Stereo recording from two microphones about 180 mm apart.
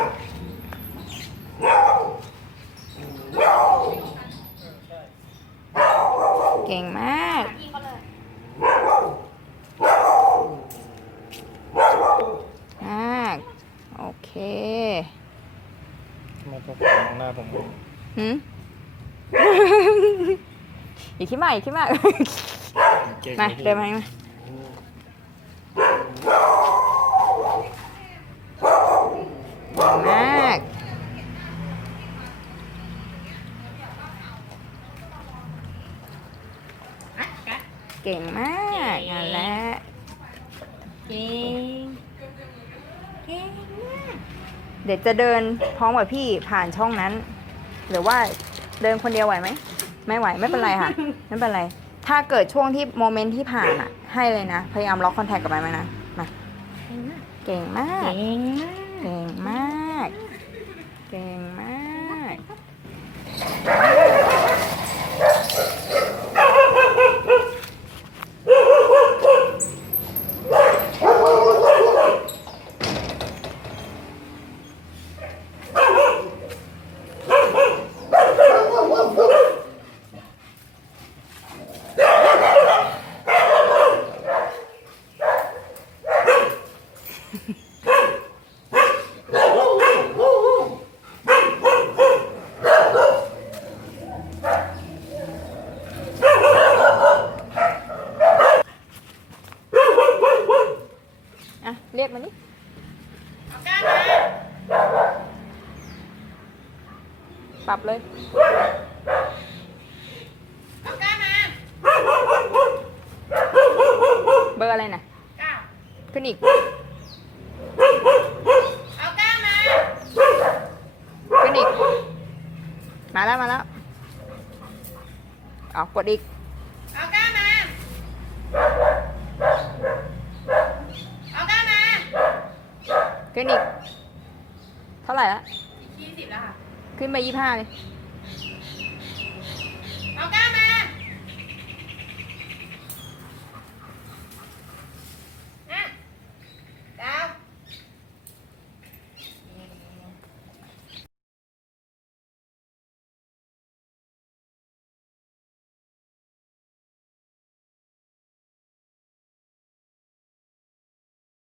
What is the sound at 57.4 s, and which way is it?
Speech, centre (ahead or behind).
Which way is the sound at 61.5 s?
25° left (ahead or behind).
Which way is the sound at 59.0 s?
Centre (ahead or behind).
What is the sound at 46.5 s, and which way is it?
Speech, centre (ahead or behind).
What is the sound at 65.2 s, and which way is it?
Dog, 5° right (ahead or behind).